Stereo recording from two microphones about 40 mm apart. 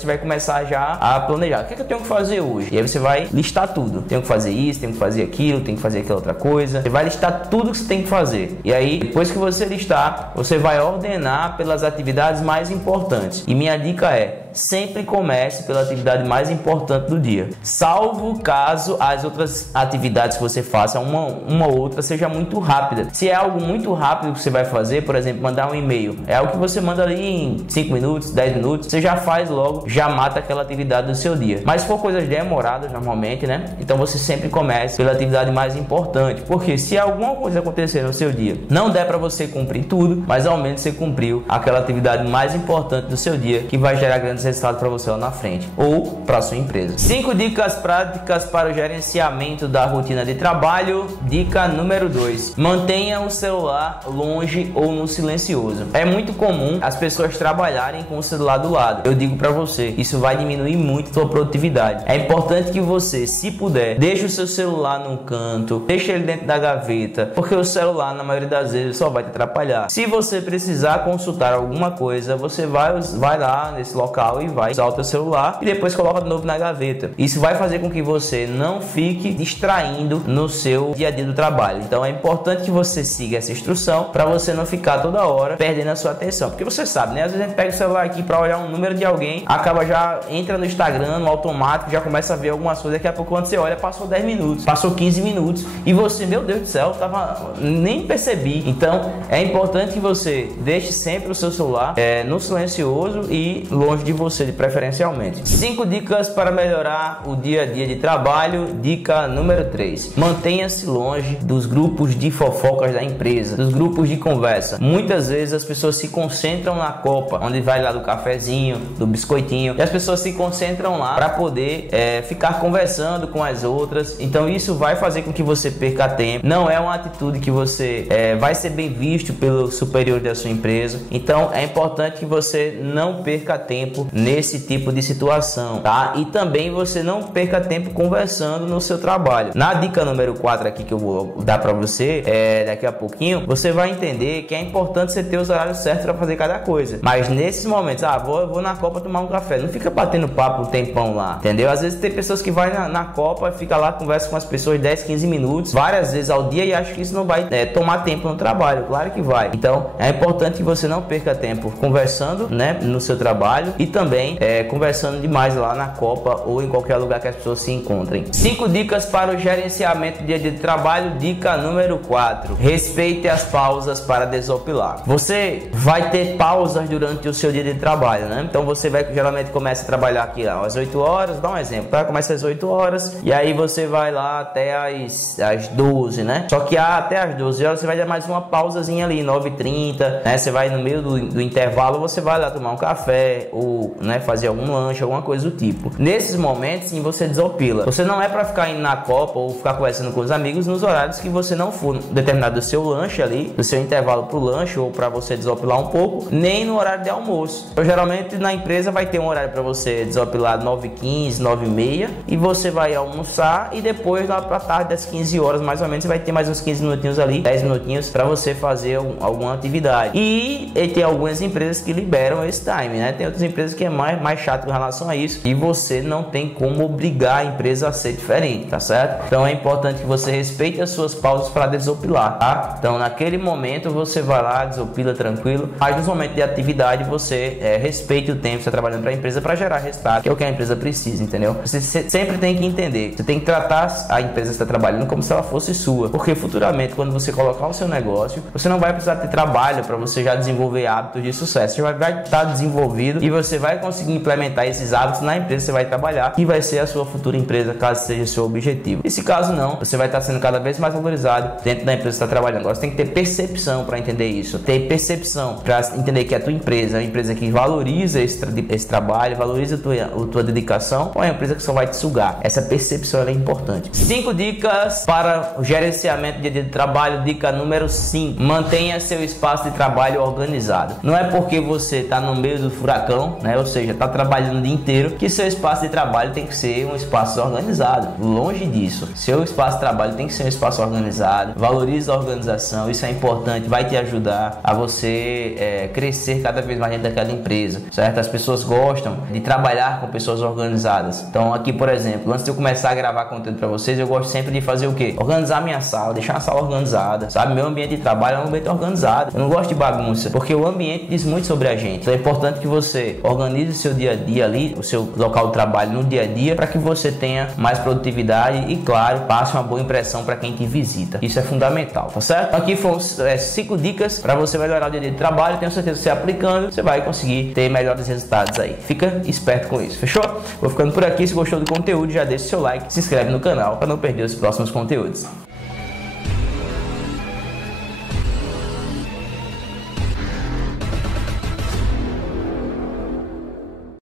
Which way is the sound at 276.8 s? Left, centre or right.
Centre.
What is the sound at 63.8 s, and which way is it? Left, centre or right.
Speech, left.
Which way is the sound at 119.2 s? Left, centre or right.
Centre.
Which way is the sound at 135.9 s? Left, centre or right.
Centre.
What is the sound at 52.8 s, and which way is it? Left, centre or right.
Speech, left.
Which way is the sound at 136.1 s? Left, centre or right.
Left.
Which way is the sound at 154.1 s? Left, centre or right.
Left.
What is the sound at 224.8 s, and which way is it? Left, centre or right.
A man's voice, left.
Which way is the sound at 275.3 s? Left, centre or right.
Left.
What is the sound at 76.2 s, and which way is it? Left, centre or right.
Speech, centre.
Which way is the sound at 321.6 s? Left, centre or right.
Centre.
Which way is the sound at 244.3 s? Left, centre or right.
Centre.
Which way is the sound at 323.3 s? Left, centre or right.
Left.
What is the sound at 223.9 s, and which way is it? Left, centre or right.
Speech, centre.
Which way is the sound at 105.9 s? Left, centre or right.
Left.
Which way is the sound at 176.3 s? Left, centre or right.
Centre.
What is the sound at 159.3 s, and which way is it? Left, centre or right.
Speech, centre.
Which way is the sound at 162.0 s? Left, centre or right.
Left.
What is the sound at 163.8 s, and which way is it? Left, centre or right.
A man's voice, centre.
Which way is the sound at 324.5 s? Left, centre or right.
Centre.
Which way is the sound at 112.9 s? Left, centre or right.
Left.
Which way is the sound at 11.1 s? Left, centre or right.
Centre.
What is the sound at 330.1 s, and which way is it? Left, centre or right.
Speech, centre.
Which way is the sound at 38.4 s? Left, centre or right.
Centre.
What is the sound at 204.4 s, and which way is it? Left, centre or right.
Speech, left.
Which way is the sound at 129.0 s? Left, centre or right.
Centre.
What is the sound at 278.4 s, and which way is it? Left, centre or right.
A man's voice, centre.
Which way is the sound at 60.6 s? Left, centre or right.
Centre.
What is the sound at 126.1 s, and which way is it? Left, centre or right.
Speech, centre.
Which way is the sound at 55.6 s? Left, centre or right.
Centre.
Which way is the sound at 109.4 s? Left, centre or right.
Centre.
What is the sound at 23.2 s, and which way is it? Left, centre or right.
Speech, centre.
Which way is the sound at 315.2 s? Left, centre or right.
Centre.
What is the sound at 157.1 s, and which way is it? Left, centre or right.
Speech, centre.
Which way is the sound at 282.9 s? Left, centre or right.
Centre.